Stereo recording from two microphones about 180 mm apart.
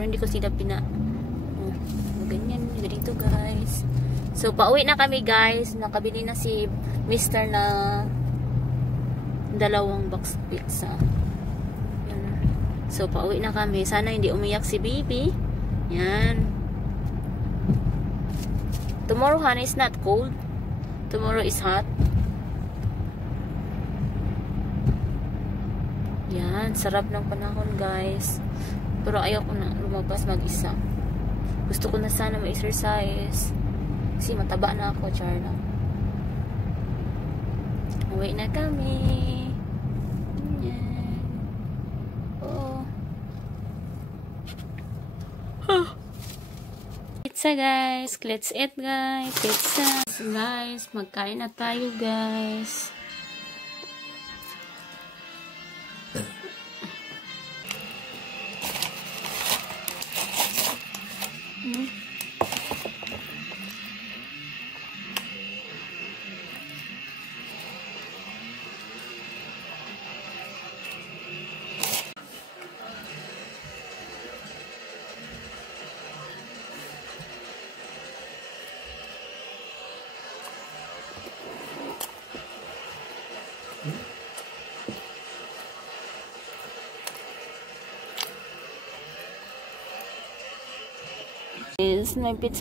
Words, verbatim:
Hindi ko sila pina... Oh, ganyan. Ganito guys. So, pauwi na kami guys. Nakabili na si Mister na dalawang box pizza. Yan. So, pauwi na kami. Sana hindi umiyak si baby. Yan. Tomorrow, honey, is not cold. Tomorrow is hot. Yan. Sarap ng panahon guys. Pero ayaw ko na lumabas mag-isa. Gusto ko na sana ma-exercise. Kasi mataba na ako, char lang. Uwi na kami. Yan. Oh. Huh. Pizza guys. Let's eat guys. Pizza. So, guys, magkain na tayo guys. Hmm. Is my pizza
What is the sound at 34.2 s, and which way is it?
A woman's voice, 15° right (ahead or behind).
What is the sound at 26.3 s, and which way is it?
A woman's voice, 5° right (ahead or behind).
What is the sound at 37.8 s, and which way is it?
Speech, centre (ahead or behind).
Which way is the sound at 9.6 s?
5° left (ahead or behind).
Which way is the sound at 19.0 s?
10° right (ahead or behind).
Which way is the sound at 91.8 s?
20° right (ahead or behind).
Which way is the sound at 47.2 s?
Centre (ahead or behind).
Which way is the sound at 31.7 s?
5° right (ahead or behind).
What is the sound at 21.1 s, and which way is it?
Speech, centre (ahead or behind).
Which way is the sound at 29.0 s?
Centre (ahead or behind).